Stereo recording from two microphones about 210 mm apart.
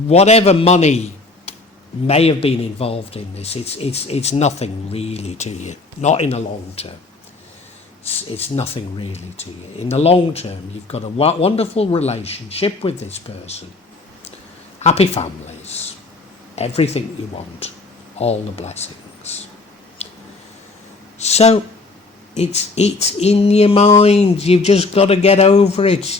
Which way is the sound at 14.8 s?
30° left (ahead or behind).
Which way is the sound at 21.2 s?
30° left (ahead or behind).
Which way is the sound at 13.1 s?
30° left (ahead or behind).